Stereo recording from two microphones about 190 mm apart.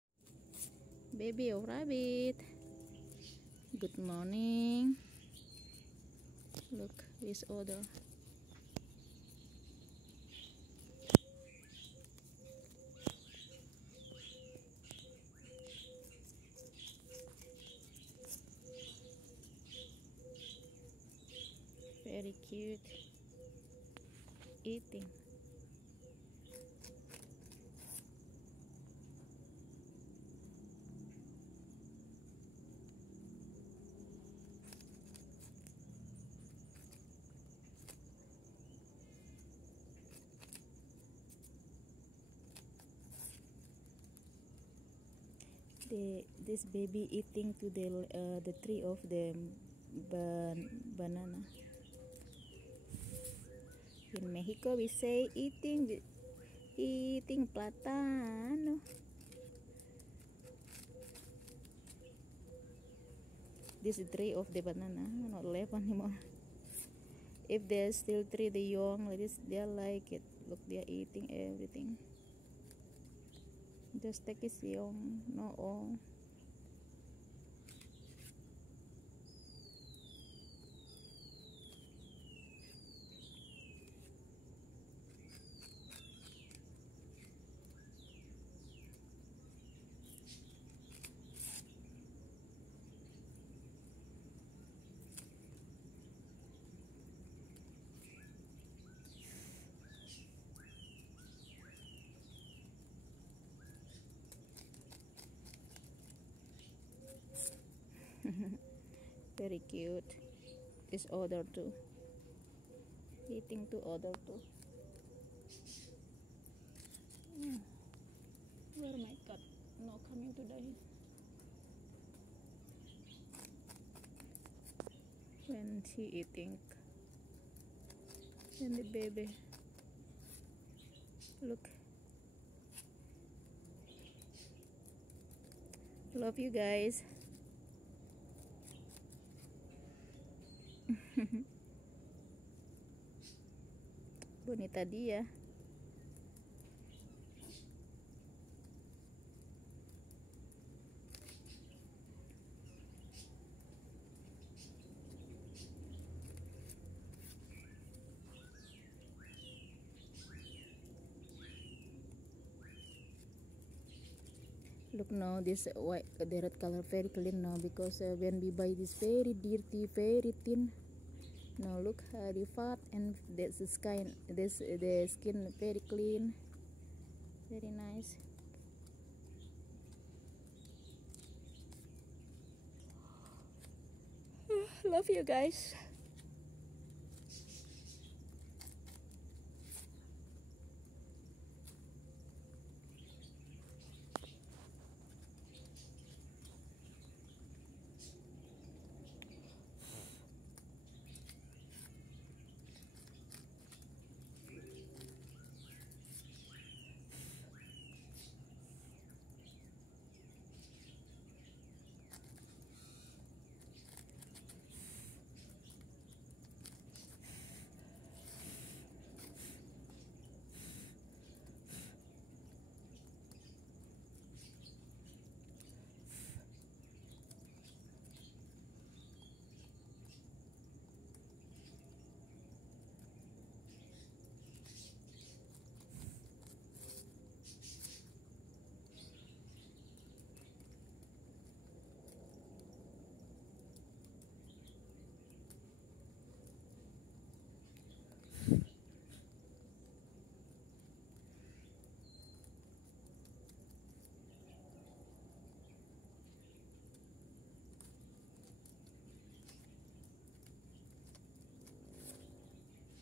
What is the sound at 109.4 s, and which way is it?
Speech, centre (ahead or behind).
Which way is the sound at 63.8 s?
Centre (ahead or behind).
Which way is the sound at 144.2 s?
Centre (ahead or behind).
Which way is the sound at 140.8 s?
5° right (ahead or behind).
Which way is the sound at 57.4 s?
5° left (ahead or behind).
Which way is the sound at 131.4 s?
Centre (ahead or behind).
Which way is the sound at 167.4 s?
15° left (ahead or behind).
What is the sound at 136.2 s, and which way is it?
Speech, 5° right (ahead or behind).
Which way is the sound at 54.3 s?
Centre (ahead or behind).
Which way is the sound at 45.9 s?
5° right (ahead or behind).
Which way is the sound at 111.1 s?
15° left (ahead or behind).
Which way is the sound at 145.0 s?
5° right (ahead or behind).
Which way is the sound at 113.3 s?
5° left (ahead or behind).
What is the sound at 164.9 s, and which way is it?
Speech, 10° left (ahead or behind).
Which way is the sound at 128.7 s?
5° left (ahead or behind).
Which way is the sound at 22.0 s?
5° left (ahead or behind).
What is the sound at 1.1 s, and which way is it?
Speech, centre (ahead or behind).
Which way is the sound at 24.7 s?
5° left (ahead or behind).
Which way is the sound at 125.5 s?
5° right (ahead or behind).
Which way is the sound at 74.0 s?
Centre (ahead or behind).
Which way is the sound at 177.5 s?
5° left (ahead or behind).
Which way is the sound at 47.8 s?
5° right (ahead or behind).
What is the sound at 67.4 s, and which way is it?
Speech, centre (ahead or behind).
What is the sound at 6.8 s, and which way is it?
Speech, 5° left (ahead or behind).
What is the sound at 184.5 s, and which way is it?
Speech, centre (ahead or behind).